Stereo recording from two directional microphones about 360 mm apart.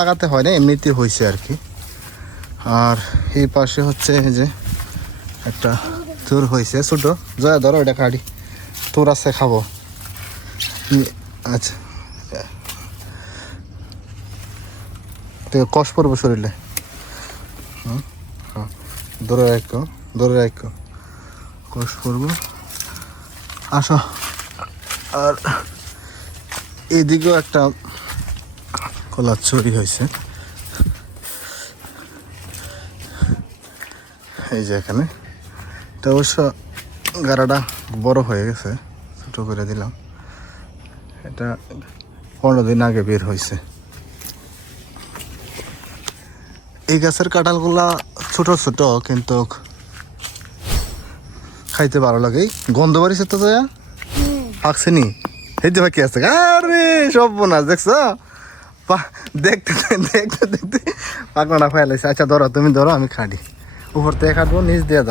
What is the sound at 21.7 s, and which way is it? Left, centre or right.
Speech, centre.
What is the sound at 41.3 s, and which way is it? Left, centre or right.
Speech, centre.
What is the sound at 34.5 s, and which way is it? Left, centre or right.
Speech, centre.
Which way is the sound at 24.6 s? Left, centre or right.
Centre.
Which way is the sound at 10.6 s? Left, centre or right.
Centre.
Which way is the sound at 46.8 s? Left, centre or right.
Centre.